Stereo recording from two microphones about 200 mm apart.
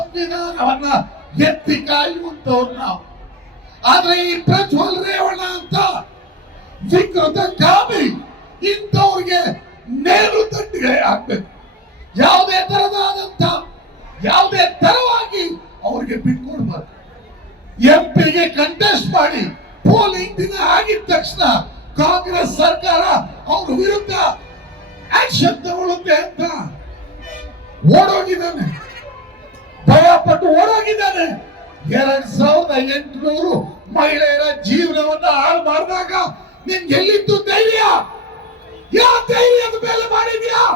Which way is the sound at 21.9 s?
60° right (ahead or behind).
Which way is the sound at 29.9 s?
60° right (ahead or behind).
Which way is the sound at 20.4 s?
60° right (ahead or behind).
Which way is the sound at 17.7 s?
60° right (ahead or behind).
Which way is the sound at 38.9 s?
60° right (ahead or behind).